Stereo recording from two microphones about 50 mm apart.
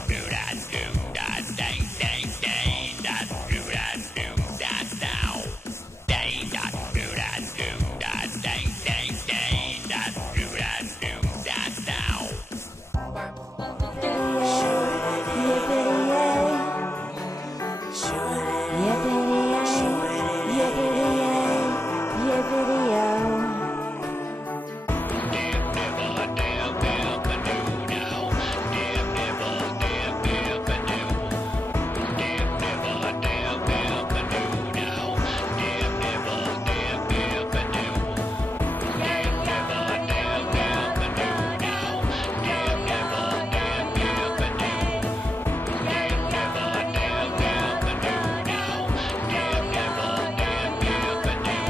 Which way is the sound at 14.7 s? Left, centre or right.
Left.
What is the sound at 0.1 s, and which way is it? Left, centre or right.
Music, centre.